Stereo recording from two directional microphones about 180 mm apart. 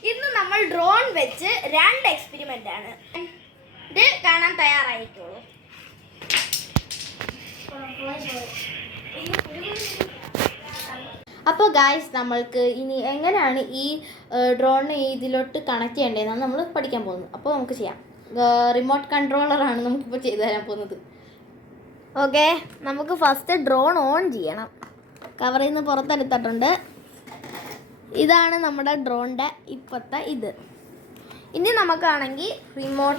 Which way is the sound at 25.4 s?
30° left (ahead or behind).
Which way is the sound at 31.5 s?
15° left (ahead or behind).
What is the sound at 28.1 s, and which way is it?
A woman's voice, 40° left (ahead or behind).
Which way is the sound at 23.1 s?
10° left (ahead or behind).